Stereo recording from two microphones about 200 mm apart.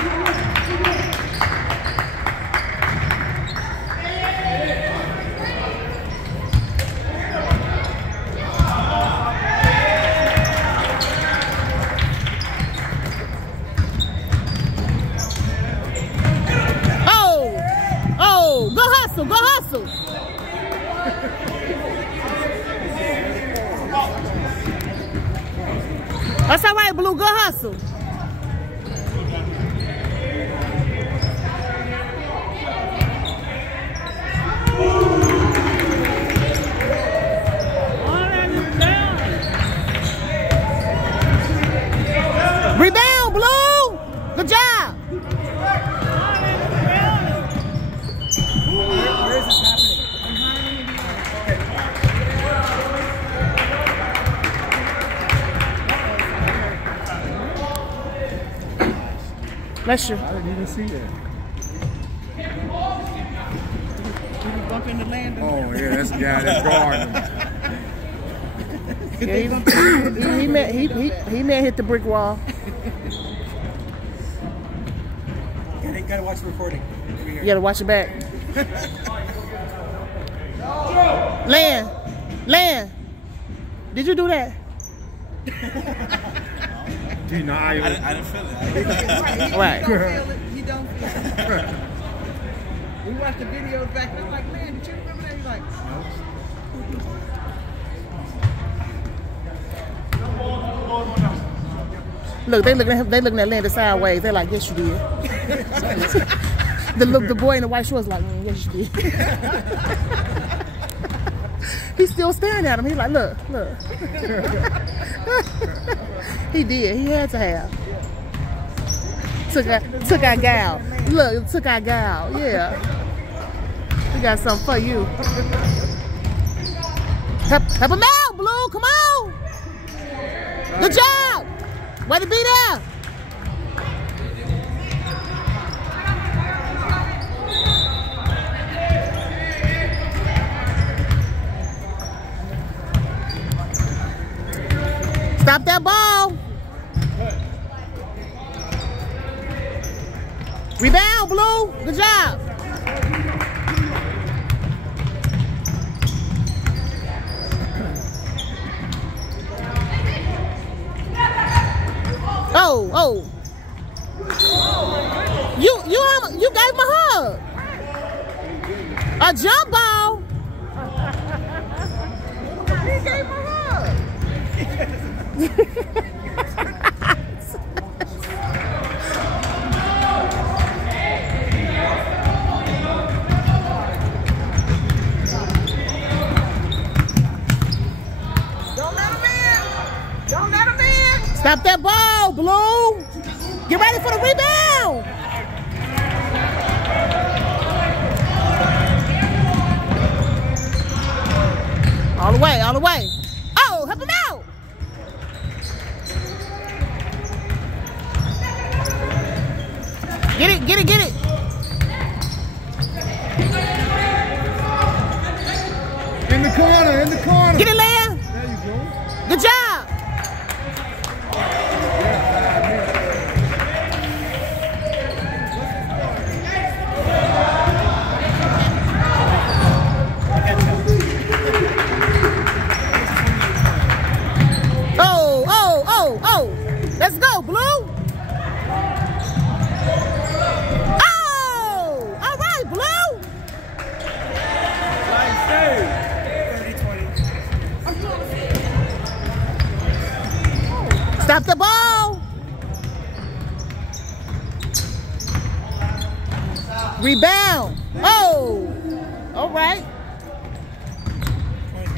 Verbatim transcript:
Go hustle! That's all right, Blue. Go hustle. Rebound, Blue. Good job. Bless you. I didn't even see that. Did he bump in the land? Oh, yeah, that's the guy that's guarding. Yeah, he, he, may, he, he, he may hit the brick wall. Yeah, you gotta watch the recording. You gotta watch it back. Land. Land. Did you do that? Denial. I, I didn't feel it. Right. He don't feel it. He don't feel it. We watched the videos back and I'm like, man, did you remember that? He's like, no. Look, they looking at him, they looking at Landon sideways. They're like, yes, you did. the look, the boy in the white shorts like, mm, yes, you did. He's still staring at him. He's like, look, look. He did. He had to have. Took our, took our gal. Look, took our gal. Yeah. We got something for you. Help, help him out, Blue. Come on. Good job. Way to be there. Stop that ball. Rebound, Blue. Good job. Oh, oh. You, you, you gave him a hug. A jump ball. He gave him a hug. Don't let him in. Don't let him in. Stop that ball, Blue. Get ready for the rebound. All the way, all the way. Oh, help him out. Get it, get it, get it. In the corner, in the corner. Get it, Leia. There you go. Good job. Oh, oh, oh, oh. Let's go, Blue. Stop the ball. Rebound. Oh, all right.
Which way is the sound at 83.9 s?
10° right (ahead or behind).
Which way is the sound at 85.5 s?
45° right (ahead or behind).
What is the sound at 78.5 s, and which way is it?
Speech, 55° right (ahead or behind).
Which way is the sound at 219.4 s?
Centre (ahead or behind).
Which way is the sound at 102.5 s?
10° right (ahead or behind).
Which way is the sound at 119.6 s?
20° left (ahead or behind).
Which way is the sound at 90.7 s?
40° right (ahead or behind).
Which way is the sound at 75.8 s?
45° right (ahead or behind).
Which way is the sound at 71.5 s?
10° right (ahead or behind).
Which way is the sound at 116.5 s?
25° left (ahead or behind).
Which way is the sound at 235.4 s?
15° right (ahead or behind).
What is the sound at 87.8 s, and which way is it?
A man's voice, 40° right (ahead or behind).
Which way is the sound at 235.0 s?
20° right (ahead or behind).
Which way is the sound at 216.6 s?
60° right (ahead or behind).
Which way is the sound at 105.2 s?
55° right (ahead or behind).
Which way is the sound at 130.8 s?
25° left (ahead or behind).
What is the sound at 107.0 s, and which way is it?
Speech, 15° right (ahead or behind).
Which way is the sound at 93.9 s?
55° right (ahead or behind).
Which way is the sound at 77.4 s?
20° right (ahead or behind).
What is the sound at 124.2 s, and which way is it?
A woman's voice, 15° left (ahead or behind).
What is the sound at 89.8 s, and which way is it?
Speech, 55° right (ahead or behind).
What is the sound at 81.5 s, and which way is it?
Speech, 10° right (ahead or behind).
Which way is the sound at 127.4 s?
20° left (ahead or behind).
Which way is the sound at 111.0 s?
15° left (ahead or behind).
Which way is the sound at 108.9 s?
55° right (ahead or behind).